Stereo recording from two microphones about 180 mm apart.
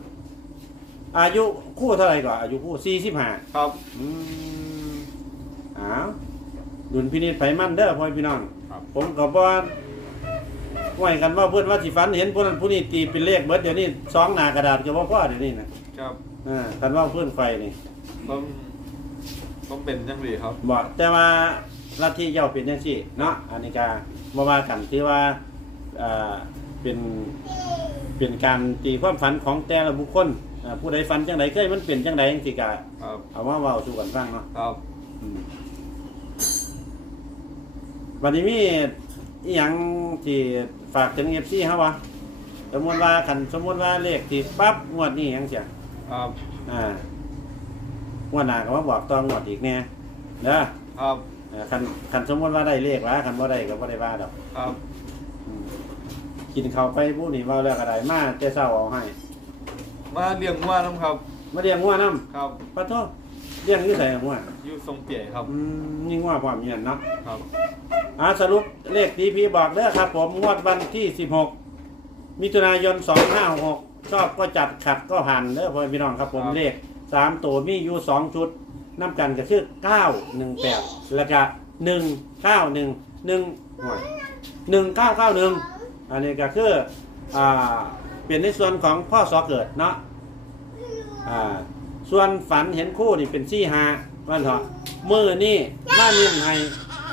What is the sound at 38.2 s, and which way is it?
Speech, 30° left (ahead or behind).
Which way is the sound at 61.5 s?
30° left (ahead or behind).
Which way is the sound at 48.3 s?
30° left (ahead or behind).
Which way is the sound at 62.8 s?
30° left (ahead or behind).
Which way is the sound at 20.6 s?
35° left (ahead or behind).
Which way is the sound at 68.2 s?
30° left (ahead or behind).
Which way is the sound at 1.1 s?
30° left (ahead or behind).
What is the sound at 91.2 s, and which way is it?
Speech, 35° left (ahead or behind).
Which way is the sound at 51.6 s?
30° left (ahead or behind).